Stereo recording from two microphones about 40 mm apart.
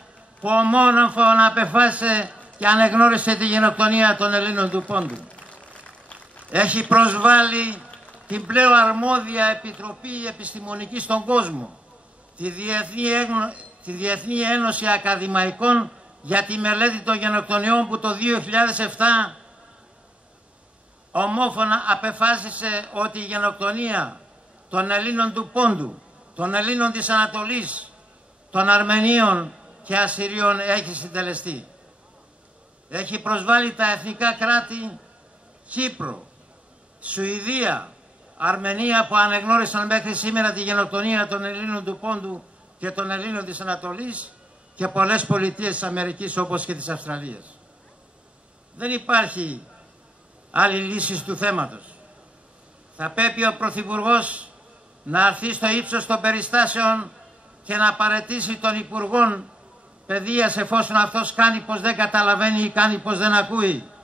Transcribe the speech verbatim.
που ομόνοφον απεφάσισε και ανεγνώρισε τη γενοκτονία των Ελλήνων του Πόντου. Έχει προσβάλει την πλέον αρμόδια επιτροπή επιστημονική στον κόσμο, τη Διεθνή, Έγνο... τη Διεθνή Ένωση Ακαδημαϊκών για τη μελέτη των γενοκτονιών, που το δύο χιλιάδες επτά ομόφωνα απεφάσισε ότι η γενοκτονία των Ελλήνων του Πόντου, των Ελλήνων της Ανατολής, των Αρμενίων και Ασσυρίων έχει συντελεστεί. Έχει προσβάλει τα εθνικά κράτη Κύπρο, Σουηδία, Αρμενία, που ανεγνώρισαν μέχρι σήμερα τη γενοκτονία των Ελλήνων του Πόντου και των Ελλήνων της Ανατολής, και πολλές πολιτείες της Αμερικής όπως και της Αυστραλίας. Δεν υπάρχει άλλη λύση του θέματος. Θα πρέπει ο Πρωθυπουργός να αρθεί στο ύψος των περιστάσεων και να παραιτήσει των Υπουργών Παιδείας, εφόσον αυτός κάνει πως δεν καταλαβαίνει ή κάνει πως δεν ακούει,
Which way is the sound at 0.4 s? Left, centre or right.
Right.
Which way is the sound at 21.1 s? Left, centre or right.
Right.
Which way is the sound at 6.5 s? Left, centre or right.
Right.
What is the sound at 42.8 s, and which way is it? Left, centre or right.
A man's voice, right.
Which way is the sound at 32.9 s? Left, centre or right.
Right.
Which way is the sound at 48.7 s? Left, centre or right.
Right.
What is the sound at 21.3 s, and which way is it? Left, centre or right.
A man's voice, right.